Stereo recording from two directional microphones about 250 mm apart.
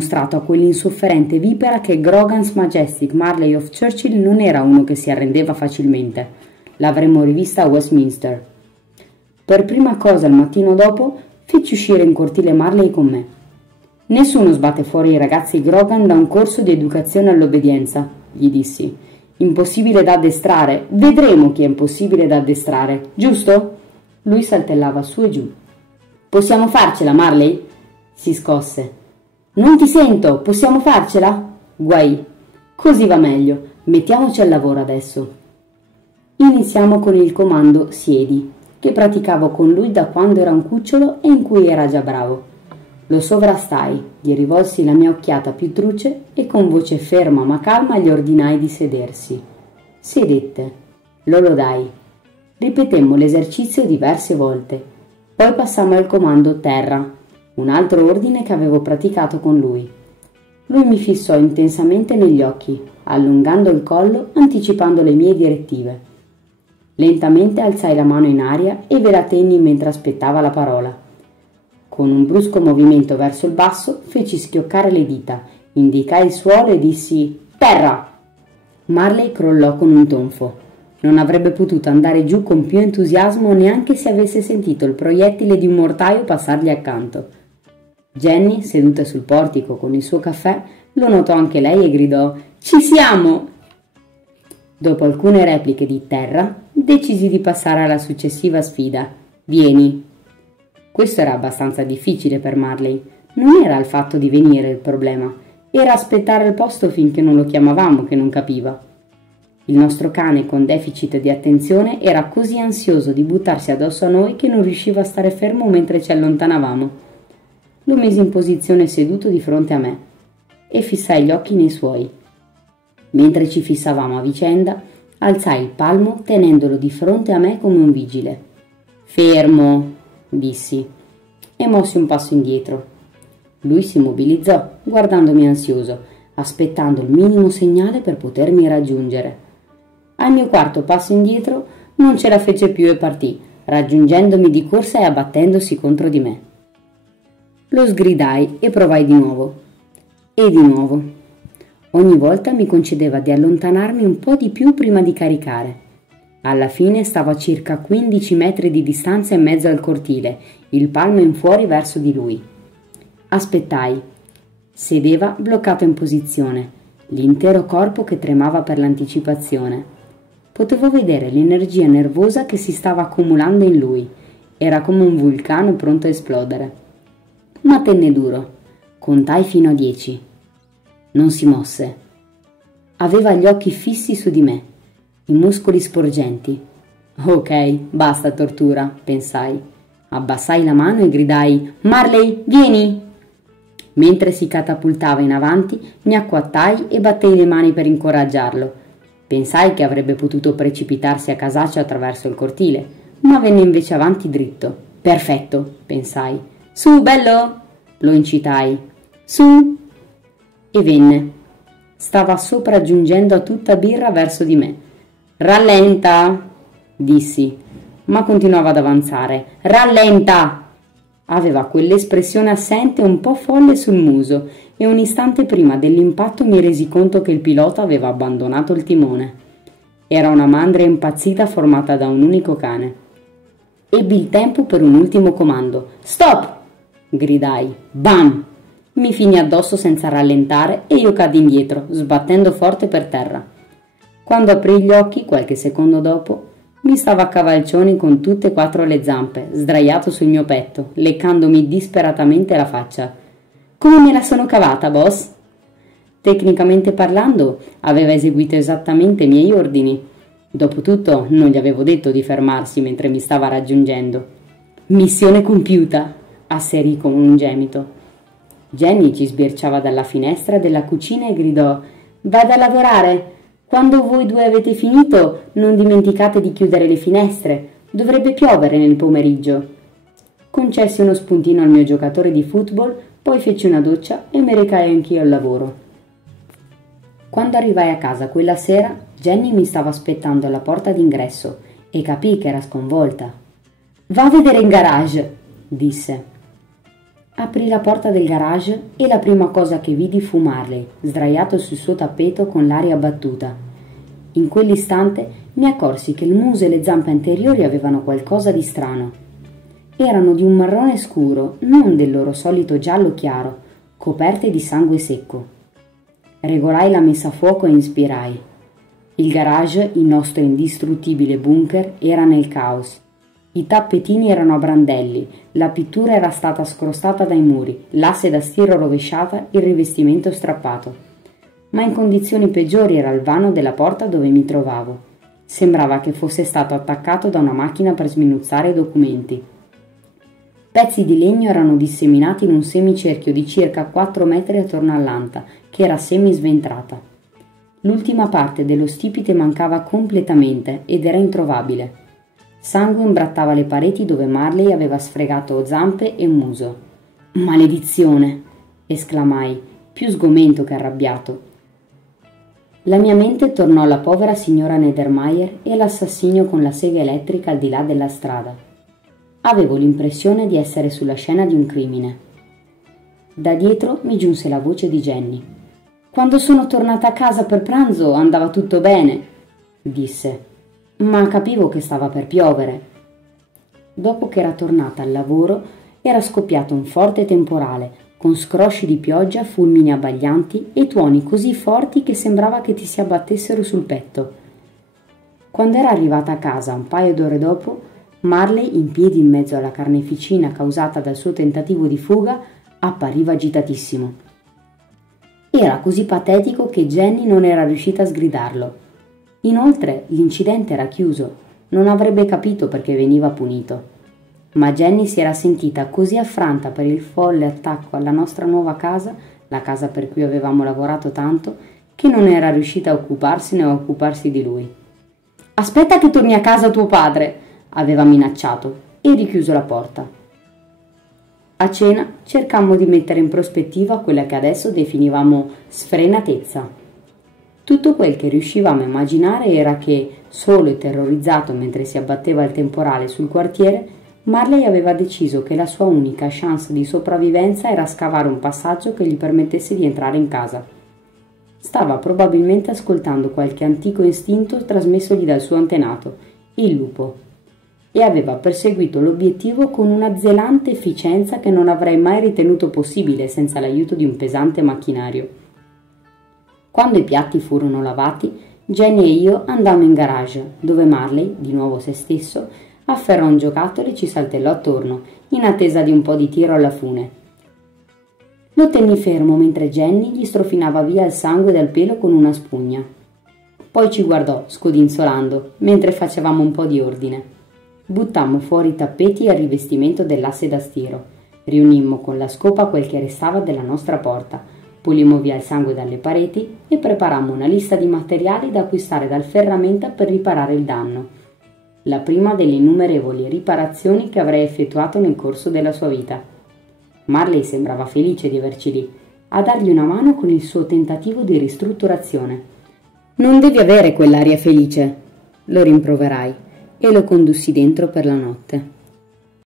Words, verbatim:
mostrato a quell'insofferente vipera che Grogan's Majestic Marley of Churchill non era uno che si arrendeva facilmente. L'avremmo rivista a Westminster. Per prima cosa il mattino dopo feci uscire in cortile Marley con me. Nessuno sbatte fuori i ragazzi Grogan da un corso di educazione all'obbedienza, gli dissi. Impossibile da addestrare, vedremo chi è impossibile da addestrare, giusto? Lui saltellava su e giù. Possiamo farcela, Marley? Si scosse. Non ti sento, possiamo farcela? Guai. Così va meglio, mettiamoci al lavoro adesso. Iniziamo con il comando siedi, che praticavo con lui da quando era un cucciolo e in cui era già bravo. Lo sovrastai, gli rivolsi la mia occhiata più truce e con voce ferma ma calma gli ordinai di sedersi. Sedette. Lo lodai. Ripetemmo l'esercizio diverse volte. Poi passammo al comando terra, un altro ordine che avevo praticato con lui. Lui mi fissò intensamente negli occhi, allungando il collo, anticipando le mie direttive. Lentamente alzai la mano in aria e ve la tenni mentre aspettava la parola. Con un brusco movimento verso il basso feci schioccare le dita, indicai il suolo e dissi «Terra!». Marley crollò con un tonfo. Non avrebbe potuto andare giù con più entusiasmo neanche se avesse sentito il proiettile di un mortaio passargli accanto. Jenny, seduta sul portico con il suo caffè, lo notò anche lei e gridò «Ci siamo!». Dopo alcune repliche di terra, decisi di passare alla successiva sfida. «Vieni!». Questo era abbastanza difficile per Marley. Non era il fatto di venire il problema, era aspettare il posto finché non lo chiamavamo che non capiva. Il nostro cane con deficit di attenzione era così ansioso di buttarsi addosso a noi che non riusciva a stare fermo mentre ci allontanavamo. Lo misi in posizione seduto di fronte a me e fissai gli occhi nei suoi. Mentre ci fissavamo a vicenda, alzai il palmo tenendolo di fronte a me come un vigile. «Fermo!», dissi, e mossi un passo indietro. Lui si mobilizzò, guardandomi ansioso, aspettando il minimo segnale per potermi raggiungere. Al mio quarto passo indietro non ce la fece più e partì, raggiungendomi di corsa e abbattendosi contro di me. Lo sgridai e provai di nuovo. E di nuovo. Ogni volta mi concedeva di allontanarmi un po' di più prima di caricare. Alla fine stavo a circa quindici metri di distanza in mezzo al cortile, il palmo in fuori verso di lui. Aspettai. Sedeva bloccato in posizione, l'intero corpo che tremava per l'anticipazione. Potevo vedere l'energia nervosa che si stava accumulando in lui. Era come un vulcano pronto a esplodere. Ma tenne duro. Contai fino a dieci. Non si mosse. Aveva gli occhi fissi su di me, i muscoli sporgenti. Ok, basta tortura, pensai. Abbassai la mano e gridai: Marley, vieni! Mentre si catapultava in avanti, mi acquattai e battei le mani per incoraggiarlo. Pensai che avrebbe potuto precipitarsi a casaccio attraverso il cortile, ma venne invece avanti dritto. Perfetto, pensai. Su, bello! Lo incitai. Su! E venne. Stava sopraggiungendo a tutta birra verso di me. Rallenta! Dissi, ma continuava ad avanzare. Rallenta! Aveva quell'espressione assente un po' folle sul muso e un istante prima dell'impatto mi resi conto che il pilota aveva abbandonato il timone. Era una mandria impazzita formata da un unico cane. Ebbi il tempo per un ultimo comando. Stop! Gridai. Bam! Mi finì addosso senza rallentare e io caddi indietro, sbattendo forte per terra. Quando aprii gli occhi, qualche secondo dopo, mi stava a cavalcioni con tutte e quattro le zampe, sdraiato sul mio petto, leccandomi disperatamente la faccia. Come me la sono cavata, boss? Tecnicamente parlando, aveva eseguito esattamente i miei ordini. Dopotutto, non gli avevo detto di fermarsi mentre mi stava raggiungendo. Missione compiuta, asserì con un gemito. Jenny ci sbirciava dalla finestra della cucina e gridò: «Vada a lavorare! Quando voi due avete finito, non dimenticate di chiudere le finestre. Dovrebbe piovere nel pomeriggio». Concessi uno spuntino al mio giocatore di football, poi feci una doccia e mi recai anch'io al lavoro. Quando arrivai a casa quella sera, Jenny mi stava aspettando alla porta d'ingresso e capii che era sconvolta. «Va a vedere in garage», disse. Aprì la porta del garage e la prima cosa che vidi fu Marley, sdraiato sul suo tappeto con l'aria abbattuta. In quell'istante mi accorsi che il muso e le zampe anteriori avevano qualcosa di strano. Erano di un marrone scuro, non del loro solito giallo chiaro, coperte di sangue secco. Regolai la messa a fuoco e inspirai. Il garage, il nostro indistruttibile bunker, era nel caos. I tappetini erano a brandelli, la pittura era stata scrostata dai muri, l'asse da stiro rovesciata, il rivestimento strappato. Ma in condizioni peggiori era il vano della porta dove mi trovavo. Sembrava che fosse stato attaccato da una macchina per sminuzzare i documenti. Pezzi di legno erano disseminati in un semicerchio di circa quattro metri attorno all'anta, che era semi-sventrata. L'ultima parte dello stipite mancava completamente ed era introvabile. Sangue imbrattava le pareti dove Marley aveva sfregato zampe e muso. «Maledizione!» esclamai, più sgomento che arrabbiato. La mia mente tornò alla povera signora Neddermeyer e all'assassinio con la sega elettrica al di là della strada. Avevo l'impressione di essere sulla scena di un crimine. Da dietro mi giunse la voce di Jenny. «Quando sono tornata a casa per pranzo andava tutto bene», disse. Ma capivo che stava per piovere. Dopo che era tornata al lavoro, era scoppiato un forte temporale, con scrosci di pioggia, fulmini abbaglianti e tuoni così forti che sembrava che ti si abbattessero sul petto. Quando era arrivata a casa un paio d'ore dopo, Marley, in piedi in mezzo alla carneficina causata dal suo tentativo di fuga, appariva agitatissimo. Era così patetico che Jenny non era riuscita a sgridarlo. Inoltre l'incidente era chiuso, non avrebbe capito perché veniva punito. Ma Jenny si era sentita così affranta per il folle attacco alla nostra nuova casa, la casa per cui avevamo lavorato tanto, che non era riuscita a occuparsene o a occuparsi di lui. «Aspetta che torni a casa tuo padre!» aveva minacciato e richiuso la porta. A cena cercammo di mettere in prospettiva quella che adesso definivamo sfrenatezza. Tutto quel che riuscivamo a immaginare era che, solo e terrorizzato mentre si abbatteva il temporale sul quartiere, Marley aveva deciso che la sua unica chance di sopravvivenza era scavare un passaggio che gli permettesse di entrare in casa. Stava probabilmente ascoltando qualche antico istinto trasmessogli dal suo antenato, il lupo, e aveva perseguito l'obiettivo con una zelante efficienza che non avrei mai ritenuto possibile senza l'aiuto di un pesante macchinario. Quando i piatti furono lavati, Jenny e io andammo in garage, dove Marley, di nuovo se stesso, afferrò un giocattolo e ci saltellò attorno, in attesa di un po' di tiro alla fune. Lo tenni fermo mentre Jenny gli strofinava via il sangue dal pelo con una spugna. Poi ci guardò, scodinzolando, mentre facevamo un po' di ordine. Buttammo fuori i tappeti e il rivestimento dell'asse da stiro. Riunimmo con la scopa quel che restava della nostra porta. Pulimmo via il sangue dalle pareti e preparammo una lista di materiali da acquistare dal ferramenta per riparare il danno. La prima delle innumerevoli riparazioni che avrei effettuato nel corso della sua vita. Marley sembrava felice di averci lì, a dargli una mano con il suo tentativo di ristrutturazione. «Non devi avere quell'aria felice», lo rimproverai e lo condussi dentro per la notte.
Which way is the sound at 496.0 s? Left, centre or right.
Left.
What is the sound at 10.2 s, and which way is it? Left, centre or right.
A woman's voice, left.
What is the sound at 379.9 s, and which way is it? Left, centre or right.
Speech, left.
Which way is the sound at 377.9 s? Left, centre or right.
Left.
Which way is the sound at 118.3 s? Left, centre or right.
Left.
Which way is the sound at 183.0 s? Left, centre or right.
Left.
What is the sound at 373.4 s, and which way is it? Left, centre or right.
A woman's voice, left.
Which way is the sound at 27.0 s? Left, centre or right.
Left.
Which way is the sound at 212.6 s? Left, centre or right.
Left.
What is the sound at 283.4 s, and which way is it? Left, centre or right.
A woman's voice, left.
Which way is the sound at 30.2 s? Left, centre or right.
Left.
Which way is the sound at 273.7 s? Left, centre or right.
Left.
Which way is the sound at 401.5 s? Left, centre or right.
Left.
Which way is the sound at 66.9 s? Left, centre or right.
Left.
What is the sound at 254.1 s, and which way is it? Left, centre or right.
Speech, left.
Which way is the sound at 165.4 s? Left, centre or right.
Left.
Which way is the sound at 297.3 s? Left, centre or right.
Left.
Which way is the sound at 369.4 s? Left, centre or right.
Left.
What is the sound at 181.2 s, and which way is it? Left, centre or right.
Speech, left.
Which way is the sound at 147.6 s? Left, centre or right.
Left.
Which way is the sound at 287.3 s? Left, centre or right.
Left.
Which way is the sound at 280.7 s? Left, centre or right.
Left.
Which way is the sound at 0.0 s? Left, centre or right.
Left.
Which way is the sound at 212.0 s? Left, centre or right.
Left.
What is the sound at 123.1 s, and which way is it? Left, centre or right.
Speech, left.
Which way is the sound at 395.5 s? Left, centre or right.
Left.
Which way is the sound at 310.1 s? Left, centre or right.
Left.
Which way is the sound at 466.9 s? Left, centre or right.
Left.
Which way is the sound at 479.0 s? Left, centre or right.
Left.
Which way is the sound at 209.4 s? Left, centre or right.
Centre.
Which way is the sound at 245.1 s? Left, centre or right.
Left.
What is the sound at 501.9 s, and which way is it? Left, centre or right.
Speech, left.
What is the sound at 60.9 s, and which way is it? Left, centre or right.
Speech, left.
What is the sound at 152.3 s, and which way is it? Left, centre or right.
Speech, left.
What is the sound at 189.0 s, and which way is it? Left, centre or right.
Speech, left.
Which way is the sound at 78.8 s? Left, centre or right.
Left.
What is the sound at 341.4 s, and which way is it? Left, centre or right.
Speech, left.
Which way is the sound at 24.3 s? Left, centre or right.
Left.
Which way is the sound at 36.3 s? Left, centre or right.
Left.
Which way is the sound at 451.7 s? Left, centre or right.
Left.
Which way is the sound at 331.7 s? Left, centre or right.
Left.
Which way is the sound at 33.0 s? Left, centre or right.
Left.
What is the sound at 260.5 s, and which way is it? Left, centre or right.
Speech, left.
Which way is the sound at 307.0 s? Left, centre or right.
Left.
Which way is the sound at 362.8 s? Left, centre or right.
Left.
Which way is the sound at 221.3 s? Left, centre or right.
Left.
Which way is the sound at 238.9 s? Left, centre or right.
Left.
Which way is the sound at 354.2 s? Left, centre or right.
Left.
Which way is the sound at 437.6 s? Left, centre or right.
Left.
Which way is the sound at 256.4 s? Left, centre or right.
Left.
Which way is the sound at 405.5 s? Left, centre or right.
Left.